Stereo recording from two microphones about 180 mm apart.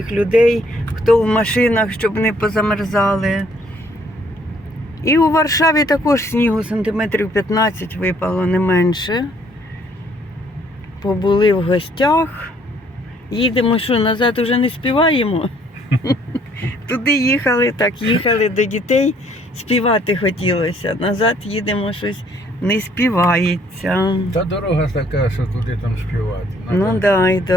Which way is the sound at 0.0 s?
5° right (ahead or behind).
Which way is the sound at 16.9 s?
10° left (ahead or behind).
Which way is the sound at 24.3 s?
75° left (ahead or behind).